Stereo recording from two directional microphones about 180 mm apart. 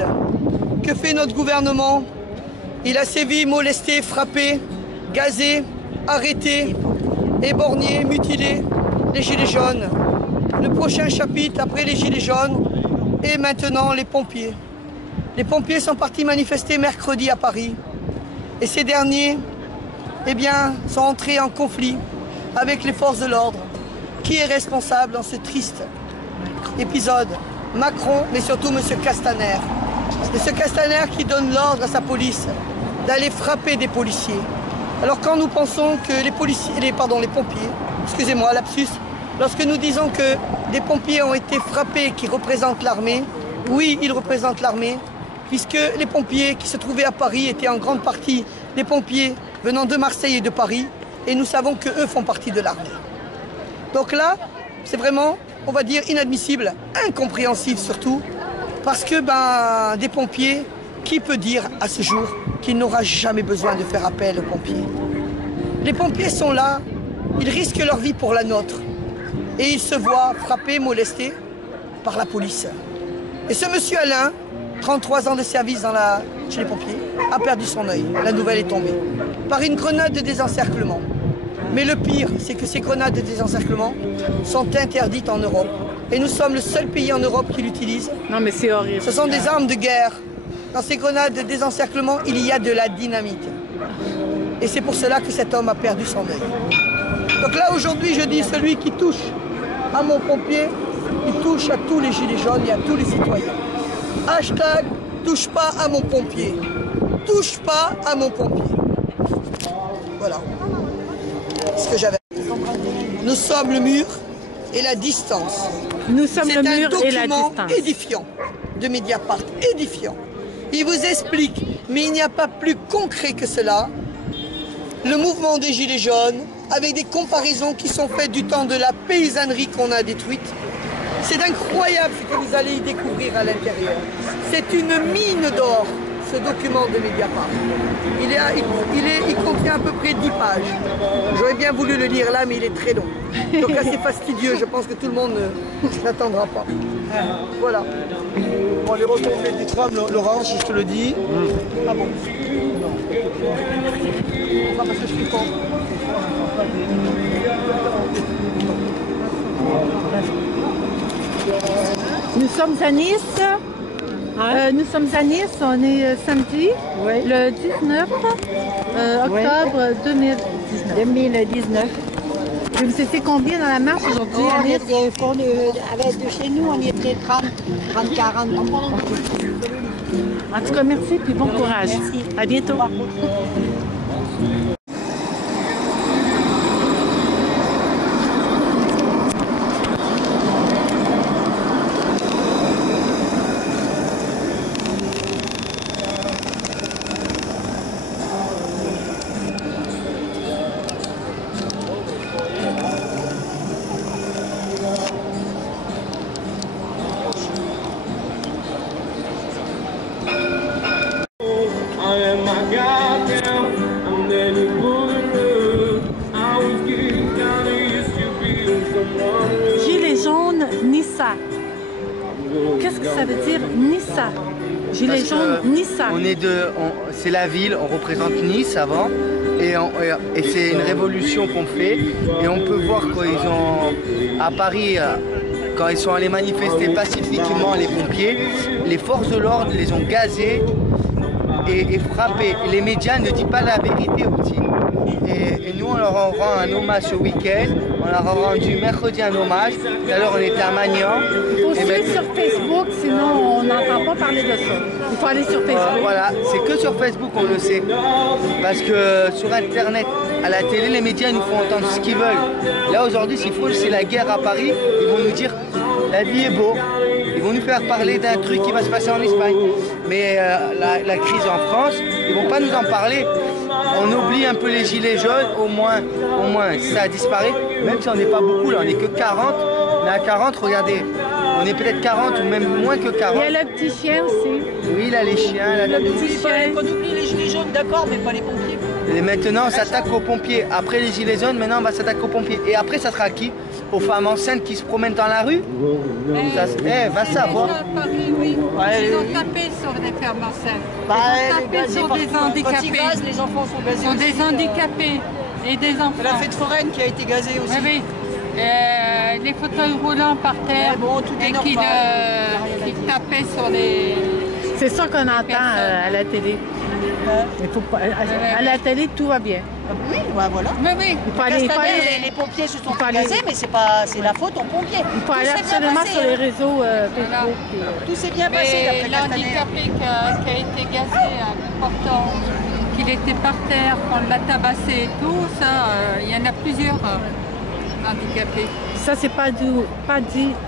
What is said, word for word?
Que fait notre gouvernement? Il a sévi, molesté, frappé, gazé, arrêté, éborgné, mutilé les Gilets jaunes. Le prochain chapitre après les Gilets jaunes est maintenant les pompiers. Les pompiers sont partis manifester mercredi à Paris. Et ces derniers eh bien, sont entrés en conflit avec les forces de l'ordre. Qui est responsable dans ce triste épisode? Macron, mais surtout M. Castaner. M. Castaner qui donne l'ordre à sa police d'aller frapper des policiers. Alors quand nous pensons que les policiers, les, pardon, les pompiers, excusez-moi, lapsus, lorsque nous disons que des pompiers ont été frappés qui représentent l'armée, oui, ils représentent l'armée, puisque les pompiers qui se trouvaient à Paris étaient en grande partie des pompiers venant de Marseille et de Paris, et nous savons qu'eux font partie de l'armée. Donc là, c'est vraiment, on va dire, inadmissible, incompréhensible surtout, parce que ben, des pompiers, qui peut dire à ce jour qu'il n'aura jamais besoin de faire appel aux pompiers? Les pompiers sont là, ils risquent leur vie pour la nôtre, et ils se voient frappés, molestés par la police. Et ce monsieur Alain, trente-trois ans de service dans la, chez les pompiers, a perdu son œil. La nouvelle est tombée. Par une grenade de désencerclement. Mais le pire, c'est que ces grenades de désencerclement sont interdites en Europe. Et nous sommes le seul pays en Europe qui l'utilise. Non mais c'est horrible. Ce sont des armes de guerre. Dans ces grenades de désencerclement, il y a de la dynamite. Et c'est pour cela que cet homme a perdu son œil. Donc là, aujourd'hui, je dis, celui qui touche à mon pompier, il touche à tous les gilets jaunes et à tous les citoyens. Hashtag touche pas à mon pompier. Touche pas à mon pompier. Voilà. Ce que j'avais. Nous sommes le mur et la distance. Nous sommes le mur et la distance. C'est un document édifiant de Mediapart, édifiant. Il vous explique, mais il n'y a pas plus concret que cela, le mouvement des Gilets jaunes, avec des comparaisons qui sont faites du temps de la paysannerie qu'on a détruite. C'est incroyable ce que vous allez y découvrir à l'intérieur. C'est une mine d'or, ce document de Mediapart. Il, est, il, est, il contient à peu près dix pages. J'aurais bien voulu le lire là, mais il est très long. Donc assez fastidieux, je pense que tout le monde n'attendra pas. Voilà. Bon, les retombées des trams, Laurence, je te le dis. Mmh. Ah bon? Pas parce que je suis pas. Nous sommes à Nice. Hein? Euh, nous sommes à Nice, on est euh, samedi, oui. Le dix-neuf euh, octobre oui. deux mille dix-neuf. deux mille dix-neuf. Et vous étiez combien dans la marche aujourd'hui? Oh, à Nice? On était, on, avec de chez nous, on était trente, trente, quarante. En tout cas, merci et bon courage. Merci. À bientôt. Gilet jaune Nissa. Qu'est-ce que ça veut dire Nissa? Gilet jaune Nissa. On est de, c'est la ville, on représente Nice avant, et, et c'est une révolution qu'on fait. Et on peut voir quand ils ont à Paris, quand ils sont allés manifester pacifiquement les pompiers, les forces de l'ordre les ont gazés et, et frappés. Les médias ne disent pas la vérité aussi. Et, et nous on leur rend un hommage ce week-end, on leur a rendu mercredi un hommage, tout à l'heure on était à Magnan. Il faut suivre maintenant... sur Facebook, sinon on n'entend pas parler de ça. Il faut aller sur Facebook. Euh, voilà, c'est que sur Facebook on le sait. Parce que sur internet, à la télé, les médias nous font entendre ce qu'ils veulent. Là aujourd'hui, s'il faut, c'est la guerre à Paris, ils vont nous dire la vie est beau. Ils vont nous faire parler d'un truc qui va se passer en Espagne. Mais euh, la, la crise en France, ils vont pas nous en parler. On oublie un peu les gilets jaunes, au moins, au moins ça a disparu. Même si on n'est pas beaucoup, là on n'est que quarante. Mais à quarante, regardez, on est peut-être quarante ou même moins que quarante. Il y a le petit chien aussi. Oui, là les chiens. Là, le petit chien. Qu'on oublie les gilets jaunes, d'accord, mais pas les pompiers. Et maintenant on s'attaque aux pompiers. Après les gilets jaunes, maintenant on va s'attaquer aux pompiers. Et après ça sera à qui? Aux femmes enceintes qui se promènent dans la rue? Eh, ça, eh, va savoir. À Paris, oui. Ouais, ils ont oui. tapé sur des femmes enceintes. Bah, ils ont tapé sur des handicapés. Gazent, les enfants sont gazés. Sur des handicapés et des enfants. La fête foraine qui a été gazée aussi. Oui, oui. Euh, les fauteuils roulants par terre, bon, tout et qui, le, qui tapaient sur les... C'est ça qu'on entend euh, à la télé. Euh, Il faut pas, à, à la télé, tout va bien. Oui, bah voilà. Mais oui. Il faut aller, il faut aller, les, les pompiers se sont gazés, mais c'est pas, c'est la faute aux pompiers. Il faut tout aller absolument passé, sur les réseaux euh, Facebook. Euh, tout s'est bien mais passé d'après l'handicapé qui, qui a été gazé, important, qu'il était par terre, qu'on l'a tabassé et tout, ça, il euh, y en a plusieurs euh, handicapés. Ça, c'est pas, du, pas dit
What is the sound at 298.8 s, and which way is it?
Speech, 10° right (ahead or behind).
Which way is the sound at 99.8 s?
20° right (ahead or behind).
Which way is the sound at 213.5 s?
20° right (ahead or behind).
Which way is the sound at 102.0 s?
5° right (ahead or behind).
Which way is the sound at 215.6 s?
40° right (ahead or behind).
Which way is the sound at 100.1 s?
20° right (ahead or behind).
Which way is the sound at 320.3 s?
25° right (ahead or behind).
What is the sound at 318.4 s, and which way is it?
Speech, 10° right (ahead or behind).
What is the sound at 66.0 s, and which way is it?
A man's voice, 5° right (ahead or behind).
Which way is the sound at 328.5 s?
10° right (ahead or behind).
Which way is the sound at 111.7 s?
5° right (ahead or behind).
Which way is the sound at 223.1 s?
15° right (ahead or behind).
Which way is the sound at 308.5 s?
10° right (ahead or behind).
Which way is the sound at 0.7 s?
5° right (ahead or behind).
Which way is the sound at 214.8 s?
40° right (ahead or behind).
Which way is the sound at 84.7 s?
5° right (ahead or behind).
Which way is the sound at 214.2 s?
15° right (ahead or behind).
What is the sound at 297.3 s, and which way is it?
Speech, 25° right (ahead or behind).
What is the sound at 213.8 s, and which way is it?
Music, 35° right (ahead or behind).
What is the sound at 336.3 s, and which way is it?
Speech, 10° right (ahead or behind).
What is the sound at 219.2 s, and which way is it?
Music, 20° right (ahead or behind).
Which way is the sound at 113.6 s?
5° right (ahead or behind).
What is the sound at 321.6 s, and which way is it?
Speech, 10° right (ahead or behind).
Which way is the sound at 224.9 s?
10° right (ahead or behind).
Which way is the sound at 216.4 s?
15° right (ahead or behind).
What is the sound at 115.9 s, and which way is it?
Speech, 10° right (ahead or behind).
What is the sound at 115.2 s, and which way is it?
Speech, 25° right (ahead or behind).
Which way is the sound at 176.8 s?
5° right (ahead or behind).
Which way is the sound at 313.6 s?
10° right (ahead or behind).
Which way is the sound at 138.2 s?
10° right (ahead or behind).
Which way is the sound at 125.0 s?
5° right (ahead or behind).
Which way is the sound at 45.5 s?
5° right (ahead or behind).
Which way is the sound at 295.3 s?
5° right (ahead or behind).